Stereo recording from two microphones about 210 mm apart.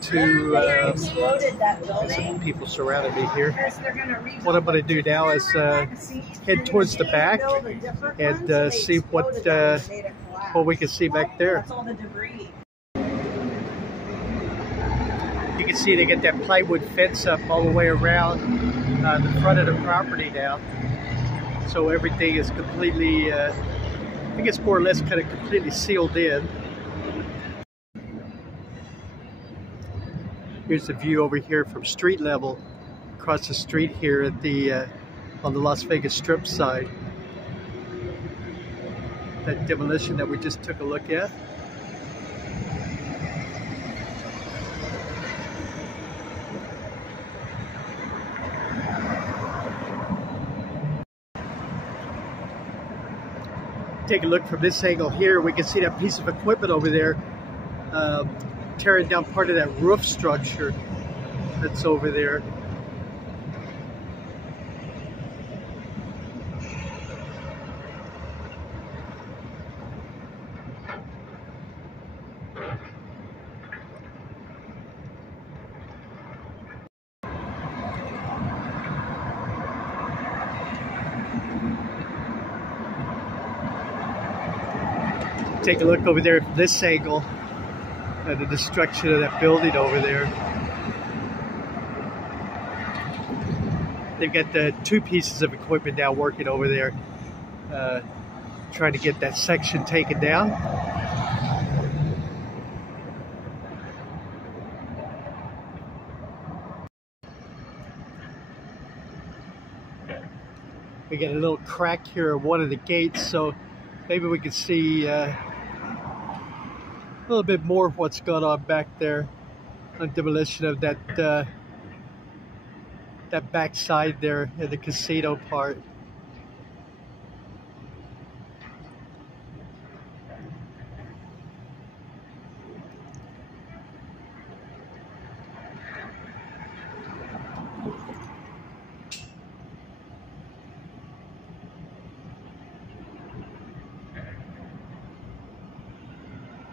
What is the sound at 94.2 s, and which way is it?
Speech, 10° right (ahead or behind).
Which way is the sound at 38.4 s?
60° right (ahead or behind).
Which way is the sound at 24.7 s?
15° right (ahead or behind).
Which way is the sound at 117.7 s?
15° right (ahead or behind).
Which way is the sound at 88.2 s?
10° right (ahead or behind).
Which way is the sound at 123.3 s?
10° right (ahead or behind).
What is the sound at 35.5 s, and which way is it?
Speech, 20° right (ahead or behind).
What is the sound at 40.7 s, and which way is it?
Speech, 10° right (ahead or behind).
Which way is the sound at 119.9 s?
10° right (ahead or behind).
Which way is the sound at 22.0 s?
10° right (ahead or behind).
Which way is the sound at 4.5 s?
15° right (ahead or behind).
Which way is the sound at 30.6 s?
5° right (ahead or behind).